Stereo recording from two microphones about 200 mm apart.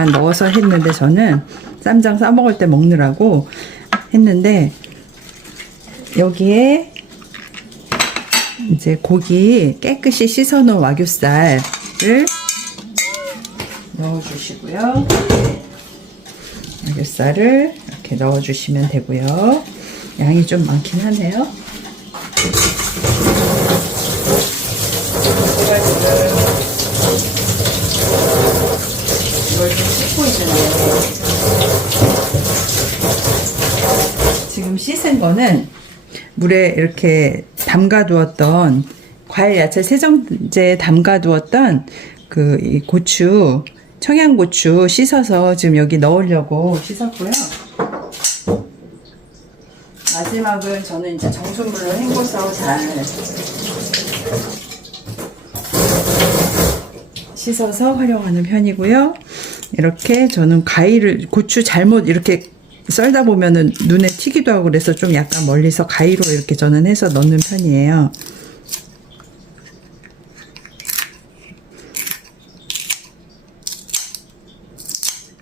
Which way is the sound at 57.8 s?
50° right (ahead or behind).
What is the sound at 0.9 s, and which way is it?
Speech, 60° right (ahead or behind).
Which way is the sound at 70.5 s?
25° right (ahead or behind).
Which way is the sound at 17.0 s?
60° right (ahead or behind).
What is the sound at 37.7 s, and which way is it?
Speech, 60° right (ahead or behind).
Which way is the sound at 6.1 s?
40° right (ahead or behind).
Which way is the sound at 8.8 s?
55° right (ahead or behind).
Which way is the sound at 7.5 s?
5° left (ahead or behind).